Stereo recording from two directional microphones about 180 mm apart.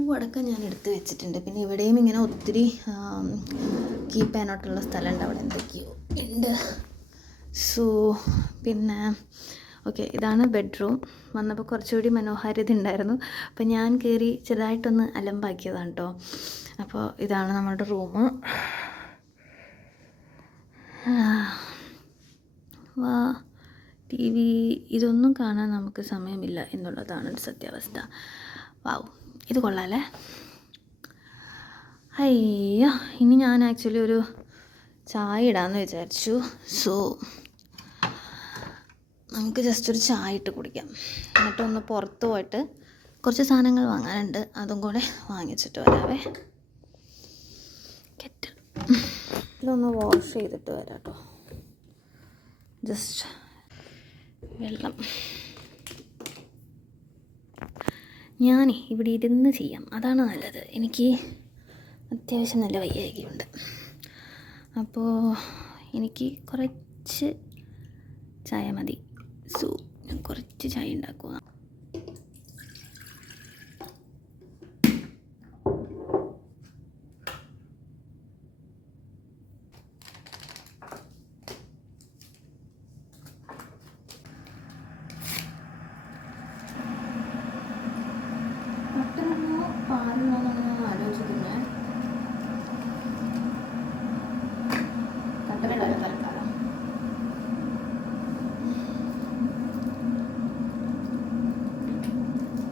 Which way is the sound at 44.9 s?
15° right (ahead or behind).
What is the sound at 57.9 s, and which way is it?
Speech, 5° left (ahead or behind).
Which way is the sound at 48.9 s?
Centre (ahead or behind).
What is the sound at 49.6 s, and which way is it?
Speech, 15° right (ahead or behind).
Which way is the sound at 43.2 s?
Centre (ahead or behind).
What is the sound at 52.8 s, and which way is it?
Whispering, centre (ahead or behind).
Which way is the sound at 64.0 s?
Centre (ahead or behind).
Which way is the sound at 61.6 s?
30° right (ahead or behind).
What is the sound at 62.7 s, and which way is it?
Speech, 10° right (ahead or behind).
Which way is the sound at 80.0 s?
20° right (ahead or behind).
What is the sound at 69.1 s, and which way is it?
Chewing, 15° right (ahead or behind).